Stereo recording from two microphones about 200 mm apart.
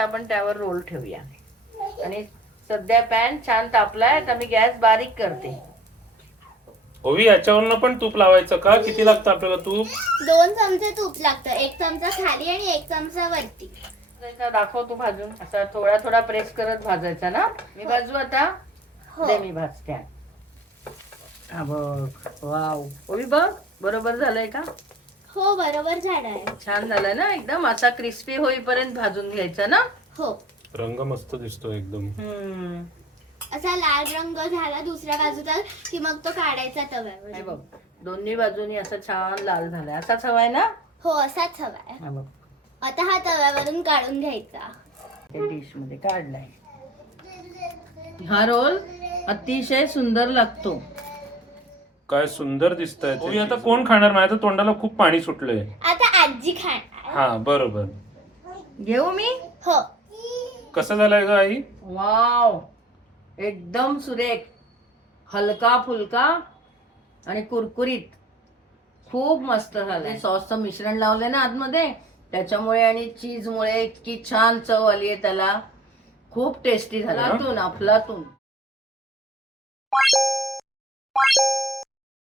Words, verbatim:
आपण त्यावर रोल ठेवूया. आणि सध्या पॅन छान तापलाय, तर मी गॅस बारीक करते. ओवी, याच्यावरनं पण तूप लावायचं का? किती लागतं आपल्याला तूप? दोन चमचे तूप लागतं, एक चमचा खाली आणि एक चमचा वरती. दाखव तू भाजून. असा थोडा थोडा प्रेस करत भाजायचा ना. मी भाजू आता. दे मी भाजते. हा बघ, वाव. ओवी बघ, बरोबर झालंय का? हो, बरोबर झालंय. छान झालंय ना एकदम. असा क्रिस्पी होईपर्यंत भाजून घ्यायचा ना. हो. रंग मस्त दिसतो एकदम. हम्म. असा लाल रंग झाला दुसऱ्या बाजूचा की मग तो काढायचा तव्यावर. हे बघ, दोन्ही बाजूनी असं छान लाल झालाय. असाच हवाय ना? हो, असाच हवाय. हा बघ. आता हा तव्यावरून काढून घ्यायचा. डिश मध्ये काढलाय. हा रोल अतिशय सुंदर लागतो. काय सुंदर दिसतंय. ओवी, आता कोण खाणार? माझ्या तोंडाला खूप पाणी सुटलंय. आता आजी खाणार. हा बरोबर. घेऊ मी? हो. कसं झालंय ग आई? वाव, एकदम सुरेख, हलका फुलका आणि कुरकुरीत. खूप मस्त झालंय. सॉसचं मिश्रण लावलंय ना आतमध्ये, त्याच्यामुळे आणि चीज मुळे इतकी छान चव आली आहे त्याला. खूप टेस्टी झाला. अफलातून अफलातून.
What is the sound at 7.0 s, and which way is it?
Speech, 10° right (ahead or behind).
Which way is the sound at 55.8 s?
30° right (ahead or behind).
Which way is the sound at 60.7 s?
Centre (ahead or behind).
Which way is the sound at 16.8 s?
10° right (ahead or behind).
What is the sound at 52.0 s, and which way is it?
Speech, 5° left (ahead or behind).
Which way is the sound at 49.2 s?
35° left (ahead or behind).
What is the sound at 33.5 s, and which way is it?
A child's voice, 35° right (ahead or behind).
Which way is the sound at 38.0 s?
10° left (ahead or behind).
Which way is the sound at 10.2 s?
35° right (ahead or behind).